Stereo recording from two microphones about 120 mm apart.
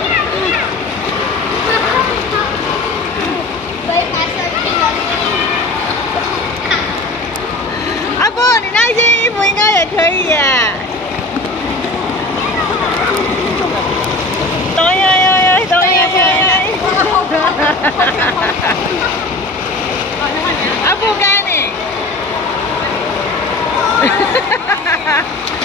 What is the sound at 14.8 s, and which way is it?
Vehicle, 10° left (ahead or behind).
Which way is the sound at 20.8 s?
25° left (ahead or behind).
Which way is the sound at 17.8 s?
15° left (ahead or behind).